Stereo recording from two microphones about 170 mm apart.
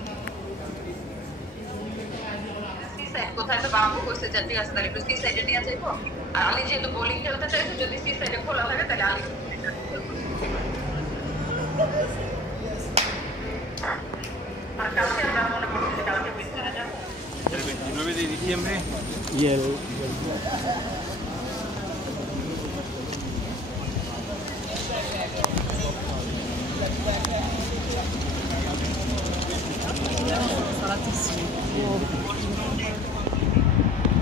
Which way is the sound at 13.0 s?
40° right (ahead or behind).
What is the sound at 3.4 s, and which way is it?
A woman's voice, 10° left (ahead or behind).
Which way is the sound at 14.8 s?
5° left (ahead or behind).